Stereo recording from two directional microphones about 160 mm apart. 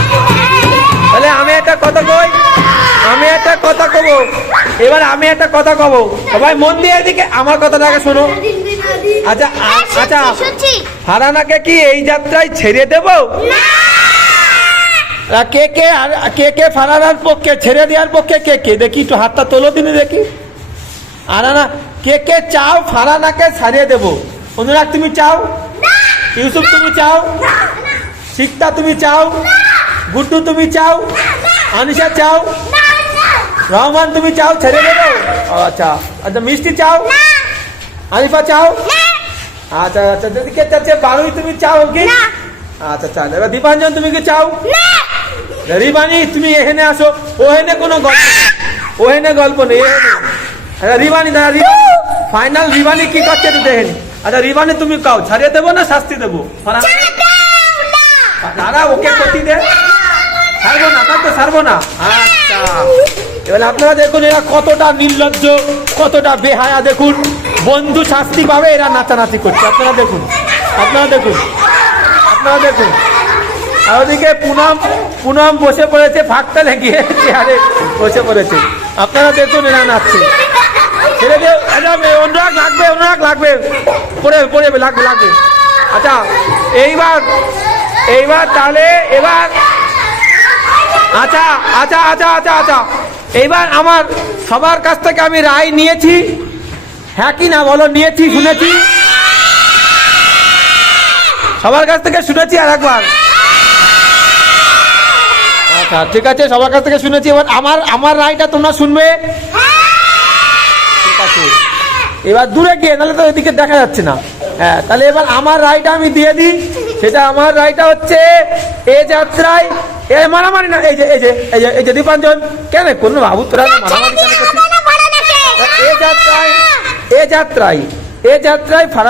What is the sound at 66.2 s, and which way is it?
A man's voice, 30° right (ahead or behind).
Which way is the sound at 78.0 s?
20° right (ahead or behind).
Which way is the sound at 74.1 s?
20° right (ahead or behind).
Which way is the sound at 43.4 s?
20° right (ahead or behind).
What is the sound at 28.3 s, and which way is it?
A man's voice, 20° right (ahead or behind).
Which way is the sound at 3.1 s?
10° right (ahead or behind).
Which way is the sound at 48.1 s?
Centre (ahead or behind).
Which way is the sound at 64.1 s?
25° right (ahead or behind).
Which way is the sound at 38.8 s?
Centre (ahead or behind).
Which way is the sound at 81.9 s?
25° right (ahead or behind).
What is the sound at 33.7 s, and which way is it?
A man's voice, 20° right (ahead or behind).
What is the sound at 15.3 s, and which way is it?
Speech, 30° right (ahead or behind).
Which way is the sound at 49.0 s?
15° right (ahead or behind).